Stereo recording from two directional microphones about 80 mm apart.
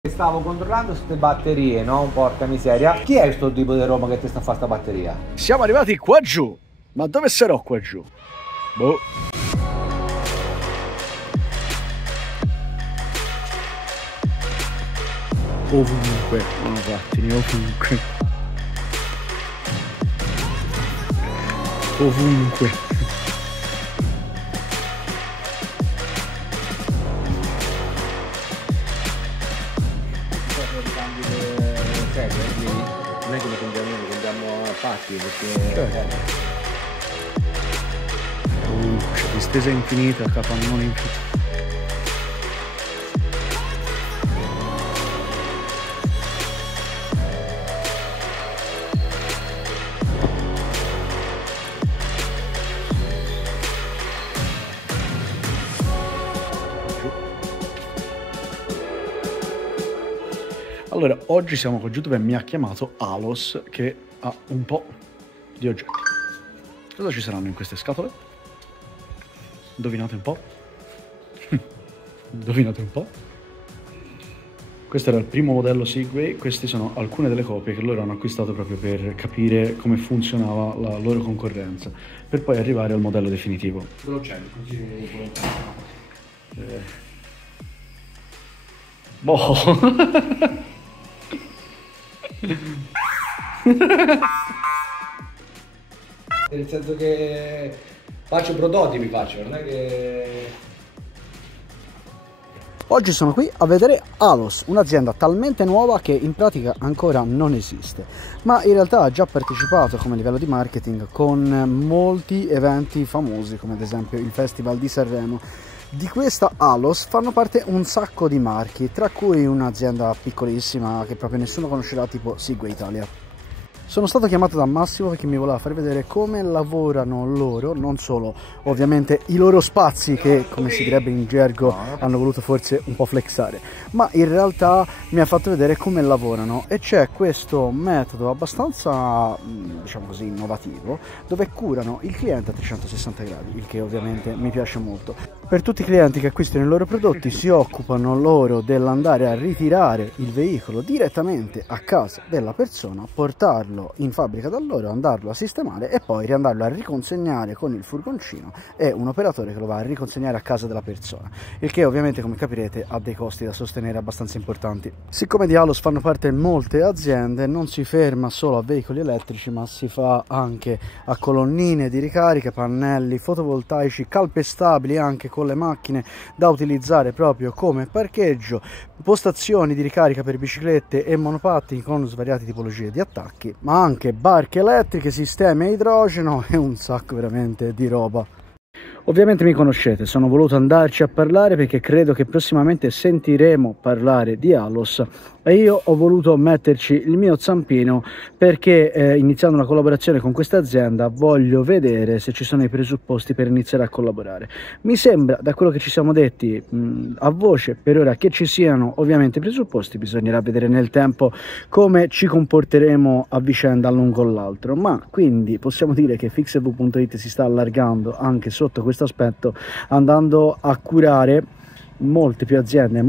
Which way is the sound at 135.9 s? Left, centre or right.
Centre.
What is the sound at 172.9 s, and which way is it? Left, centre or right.
Speech, left.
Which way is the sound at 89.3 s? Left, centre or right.
Centre.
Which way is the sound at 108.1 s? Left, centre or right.
Left.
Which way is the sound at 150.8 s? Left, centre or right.
Left.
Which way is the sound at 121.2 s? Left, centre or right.
Left.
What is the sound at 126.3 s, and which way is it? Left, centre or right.
Speech, left.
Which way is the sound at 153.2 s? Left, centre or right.
Left.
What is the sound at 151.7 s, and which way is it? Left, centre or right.
Speech, left.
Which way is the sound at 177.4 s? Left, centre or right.
Centre.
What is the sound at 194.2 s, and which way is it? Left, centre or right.
Speech, left.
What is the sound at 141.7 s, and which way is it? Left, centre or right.
Speech, centre.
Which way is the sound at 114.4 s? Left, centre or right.
Left.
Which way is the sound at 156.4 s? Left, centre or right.
Left.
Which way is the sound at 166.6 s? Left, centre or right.
Left.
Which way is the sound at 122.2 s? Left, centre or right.
Left.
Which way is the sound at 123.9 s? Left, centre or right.
Left.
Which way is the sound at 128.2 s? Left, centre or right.
Left.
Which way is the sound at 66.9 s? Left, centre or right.
Centre.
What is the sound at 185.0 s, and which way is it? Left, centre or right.
Speech, left.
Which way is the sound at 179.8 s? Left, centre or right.
Centre.